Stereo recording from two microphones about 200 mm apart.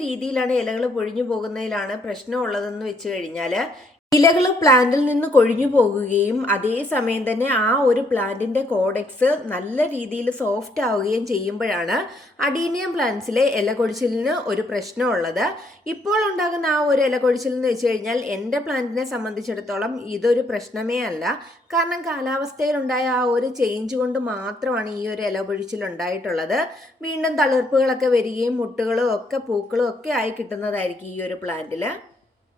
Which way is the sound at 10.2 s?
5° left (ahead or behind).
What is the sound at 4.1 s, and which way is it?
A woman's voice, 15° left (ahead or behind).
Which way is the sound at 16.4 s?
Centre (ahead or behind).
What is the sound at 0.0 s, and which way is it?
Speech, 5° left (ahead or behind).